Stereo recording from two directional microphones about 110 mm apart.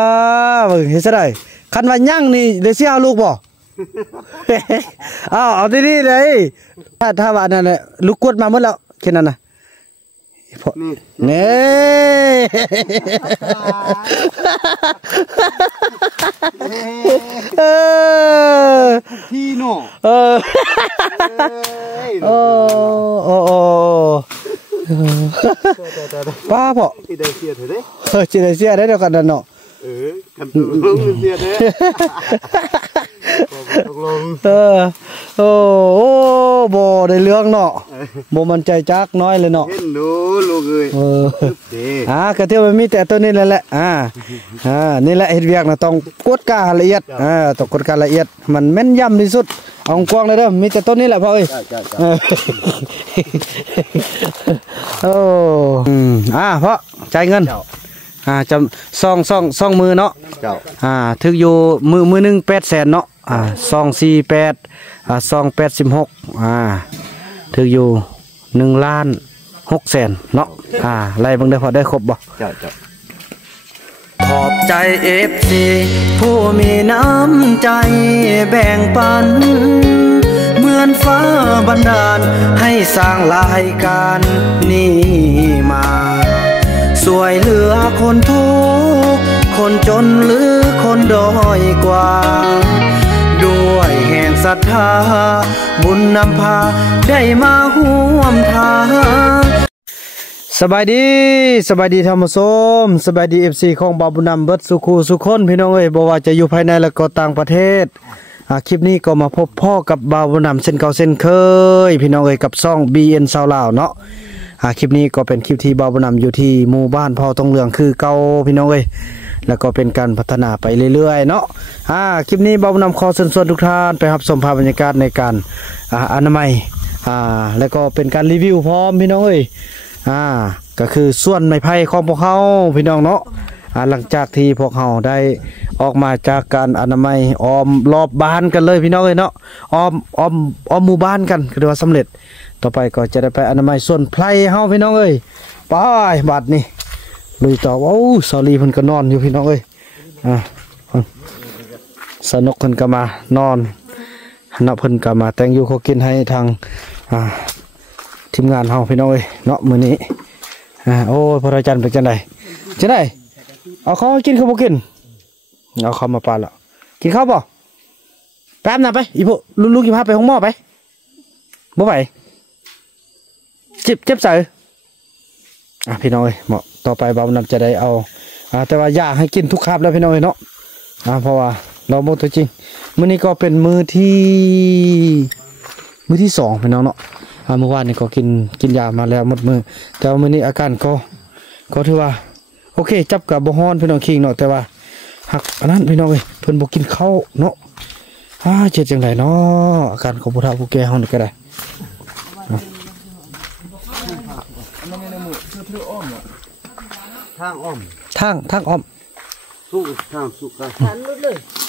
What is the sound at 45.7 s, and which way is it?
Speech, 40° right (ahead or behind).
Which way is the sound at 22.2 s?
40° right (ahead or behind).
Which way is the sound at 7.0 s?
35° right (ahead or behind).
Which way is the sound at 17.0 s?
35° right (ahead or behind).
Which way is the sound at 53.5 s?
50° right (ahead or behind).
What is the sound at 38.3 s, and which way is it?
Speech, 45° right (ahead or behind).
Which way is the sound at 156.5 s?
15° left (ahead or behind).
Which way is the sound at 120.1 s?
35° right (ahead or behind).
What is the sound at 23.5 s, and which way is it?
Speech, centre (ahead or behind).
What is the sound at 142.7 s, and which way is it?
Speech, 25° left (ahead or behind).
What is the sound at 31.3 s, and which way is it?
Speech, 60° right (ahead or behind).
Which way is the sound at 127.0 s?
55° right (ahead or behind).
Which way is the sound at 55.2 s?
20° right (ahead or behind).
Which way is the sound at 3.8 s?
Centre (ahead or behind).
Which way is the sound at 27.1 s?
15° left (ahead or behind).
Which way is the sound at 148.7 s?
35° right (ahead or behind).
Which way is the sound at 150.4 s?
40° right (ahead or behind).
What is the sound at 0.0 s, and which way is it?
Speech, 20° right (ahead or behind).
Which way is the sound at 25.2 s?
50° right (ahead or behind).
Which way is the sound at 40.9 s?
60° right (ahead or behind).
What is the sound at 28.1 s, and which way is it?
Speech, 40° right (ahead or behind).